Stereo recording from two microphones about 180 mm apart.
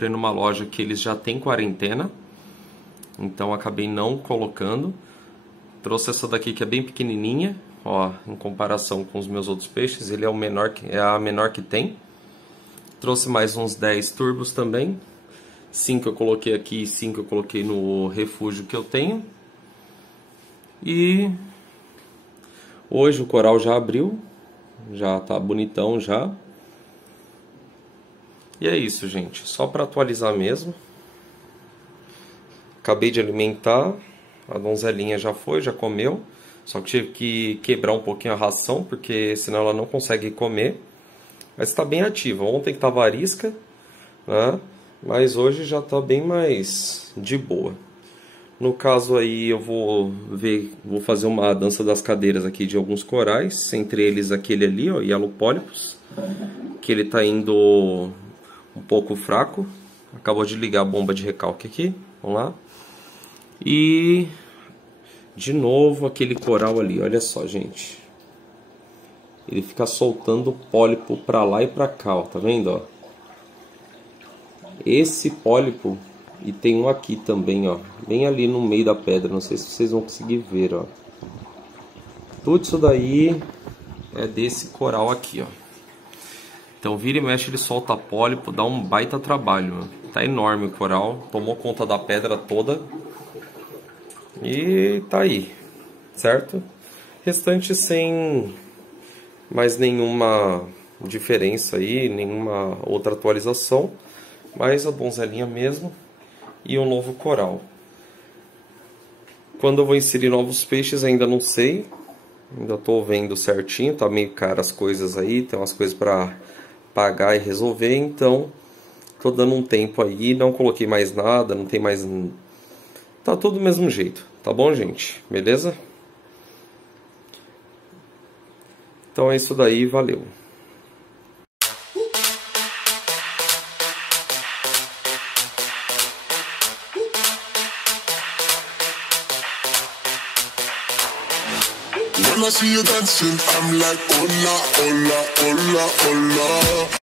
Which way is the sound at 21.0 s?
15° left (ahead or behind).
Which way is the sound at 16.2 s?
5° left (ahead or behind).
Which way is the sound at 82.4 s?
Centre (ahead or behind).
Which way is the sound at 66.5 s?
10° right (ahead or behind).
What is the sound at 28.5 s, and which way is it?
Speech, 5° left (ahead or behind).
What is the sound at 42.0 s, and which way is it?
Speech, 10° left (ahead or behind).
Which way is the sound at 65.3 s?
Centre (ahead or behind).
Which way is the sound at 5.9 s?
10° left (ahead or behind).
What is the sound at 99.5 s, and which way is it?
Speech, 10° left (ahead or behind).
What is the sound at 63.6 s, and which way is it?
Speech, 10° left (ahead or behind).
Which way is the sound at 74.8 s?
Centre (ahead or behind).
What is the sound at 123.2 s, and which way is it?
Speech, 15° left (ahead or behind).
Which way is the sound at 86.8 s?
Centre (ahead or behind).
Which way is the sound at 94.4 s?
10° left (ahead or behind).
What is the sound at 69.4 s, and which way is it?
Speech, centre (ahead or behind).